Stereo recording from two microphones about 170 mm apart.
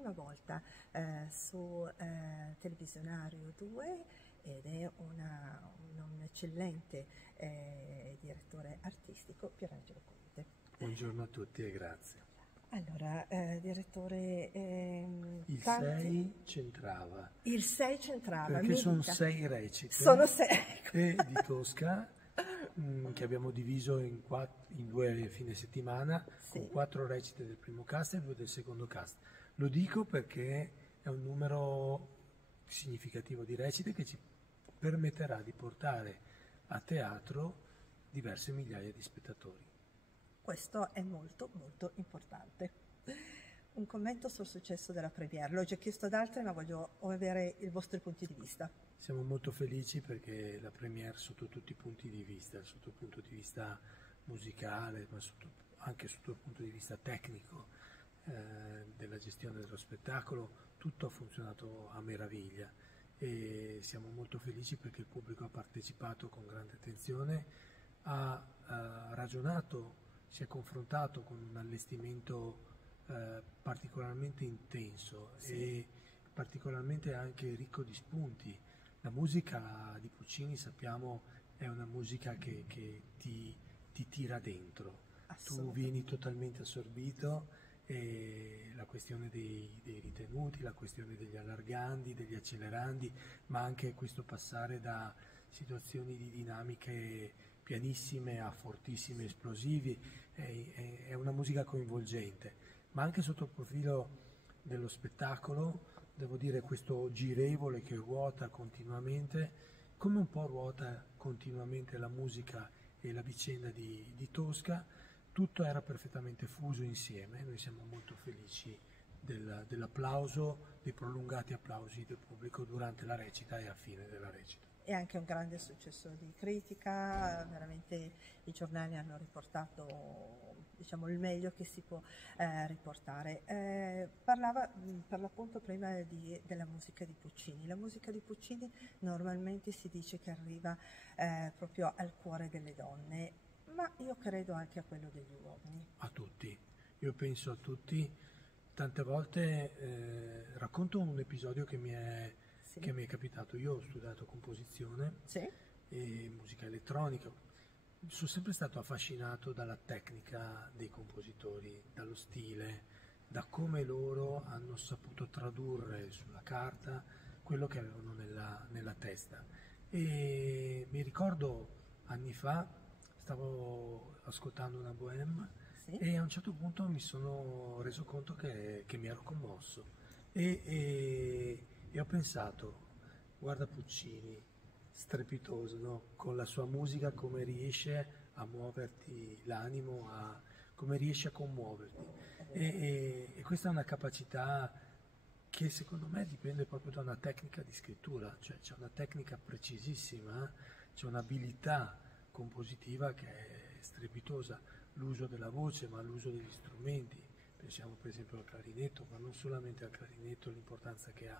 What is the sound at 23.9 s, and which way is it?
A man's voice, 10° right (ahead or behind).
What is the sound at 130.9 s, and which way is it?
Speech, 5° left (ahead or behind).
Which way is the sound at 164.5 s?
10° right (ahead or behind).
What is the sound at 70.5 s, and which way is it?
Speech, 10° right (ahead or behind).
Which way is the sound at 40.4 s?
5° left (ahead or behind).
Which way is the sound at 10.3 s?
10° left (ahead or behind).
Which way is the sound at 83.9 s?
15° right (ahead or behind).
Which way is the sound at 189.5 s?
15° right (ahead or behind).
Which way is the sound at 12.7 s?
10° left (ahead or behind).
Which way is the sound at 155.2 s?
5° left (ahead or behind).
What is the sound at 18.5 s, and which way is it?
Speech, 10° right (ahead or behind).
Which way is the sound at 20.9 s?
5° right (ahead or behind).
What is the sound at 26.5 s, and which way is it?
Speech, 10° left (ahead or behind).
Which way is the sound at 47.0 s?
5° left (ahead or behind).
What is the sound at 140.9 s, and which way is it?
Speech, 5° left (ahead or behind).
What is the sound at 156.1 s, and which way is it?
Speech, 5° right (ahead or behind).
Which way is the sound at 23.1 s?
15° right (ahead or behind).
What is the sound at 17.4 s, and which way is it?
Speech, 10° left (ahead or behind).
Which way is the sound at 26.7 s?
10° right (ahead or behind).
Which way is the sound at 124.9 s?
5° left (ahead or behind).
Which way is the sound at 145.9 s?
10° right (ahead or behind).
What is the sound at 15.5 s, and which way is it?
Speech, 10° right (ahead or behind).